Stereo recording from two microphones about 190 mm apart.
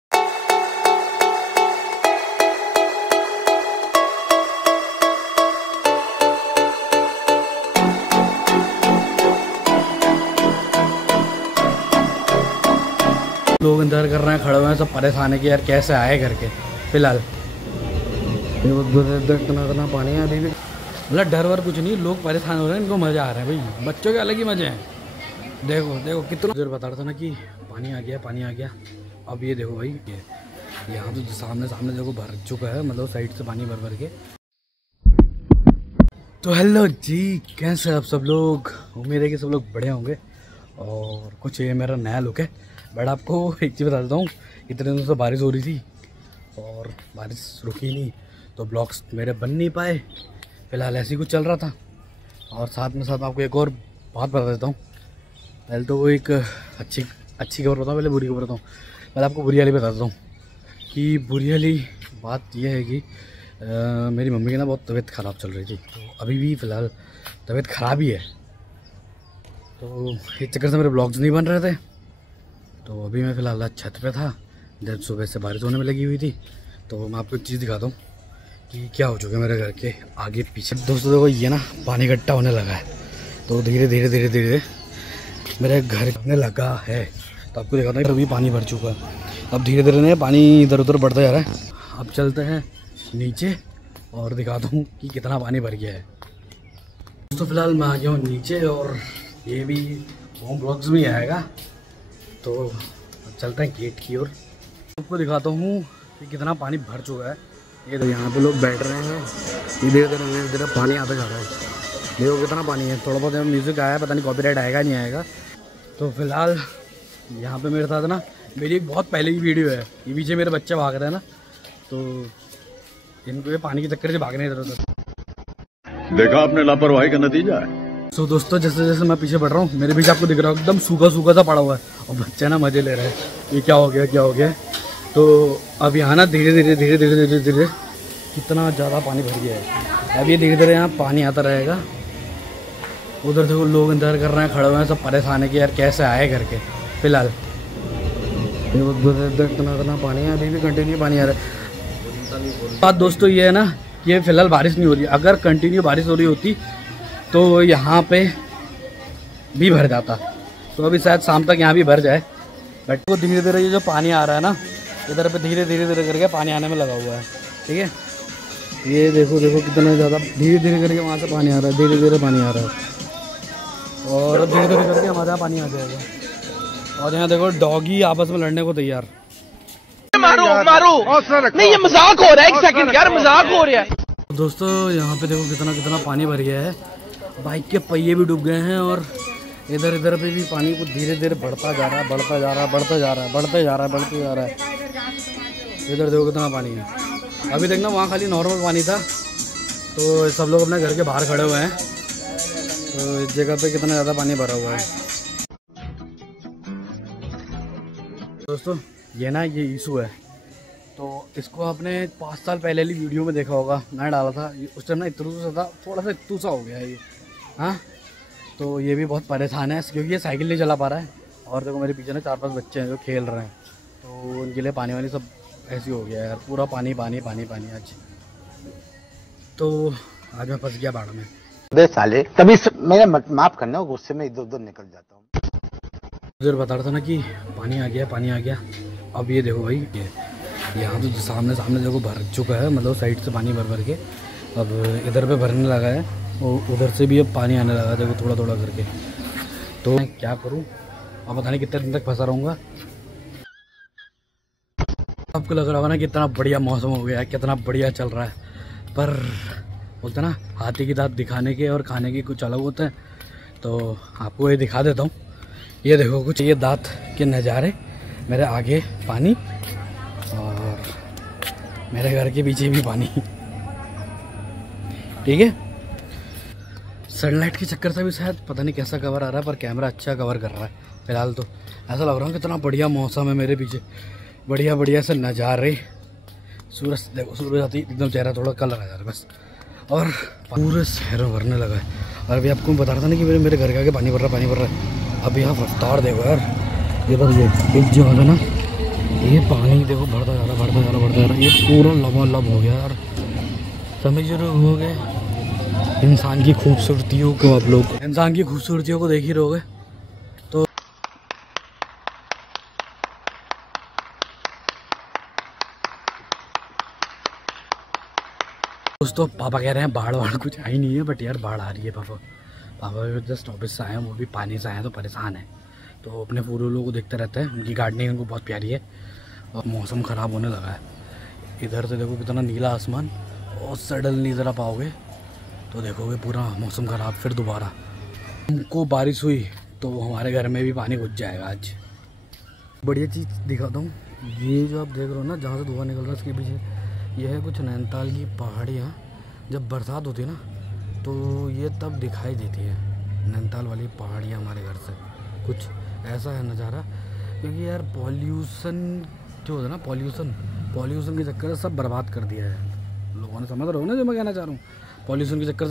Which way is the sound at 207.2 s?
Centre (ahead or behind).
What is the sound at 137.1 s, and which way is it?
Speech, centre (ahead or behind).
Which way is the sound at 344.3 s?
25° left (ahead or behind).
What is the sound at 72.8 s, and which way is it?
A man's voice, 5° right (ahead or behind).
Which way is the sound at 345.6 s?
20° left (ahead or behind).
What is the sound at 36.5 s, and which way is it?
Speech, 5° left (ahead or behind).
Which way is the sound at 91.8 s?
Centre (ahead or behind).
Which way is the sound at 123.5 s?
5° right (ahead or behind).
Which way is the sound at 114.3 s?
15° left (ahead or behind).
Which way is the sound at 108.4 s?
15° left (ahead or behind).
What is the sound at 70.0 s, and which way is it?
A man's voice, centre (ahead or behind).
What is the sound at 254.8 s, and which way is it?
A man's voice, centre (ahead or behind).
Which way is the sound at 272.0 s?
5° right (ahead or behind).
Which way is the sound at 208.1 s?
5° right (ahead or behind).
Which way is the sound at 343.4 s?
10° left (ahead or behind).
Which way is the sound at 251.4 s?
Centre (ahead or behind).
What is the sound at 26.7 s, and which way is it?
Speech, centre (ahead or behind).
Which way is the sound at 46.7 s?
Centre (ahead or behind).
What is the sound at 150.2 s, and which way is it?
A man's voice, 5° right (ahead or behind).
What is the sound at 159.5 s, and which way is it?
Speech, centre (ahead or behind).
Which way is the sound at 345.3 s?
10° left (ahead or behind).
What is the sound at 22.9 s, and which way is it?
Speech, 5° left (ahead or behind).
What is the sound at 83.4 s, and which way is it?
A man's voice, 15° right (ahead or behind).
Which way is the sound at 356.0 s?
Centre (ahead or behind).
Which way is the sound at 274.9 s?
Centre (ahead or behind).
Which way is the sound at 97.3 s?
Centre (ahead or behind).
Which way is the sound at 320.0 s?
5° left (ahead or behind).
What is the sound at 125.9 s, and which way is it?
Speech, centre (ahead or behind).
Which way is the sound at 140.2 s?
10° left (ahead or behind).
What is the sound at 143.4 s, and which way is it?
Speech, 5° left (ahead or behind).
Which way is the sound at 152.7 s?
Centre (ahead or behind).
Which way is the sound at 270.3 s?
Centre (ahead or behind).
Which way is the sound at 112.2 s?
15° left (ahead or behind).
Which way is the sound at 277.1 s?
Centre (ahead or behind).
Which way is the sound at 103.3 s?
Centre (ahead or behind).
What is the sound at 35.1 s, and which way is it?
Heart sounds, 5° right (ahead or behind).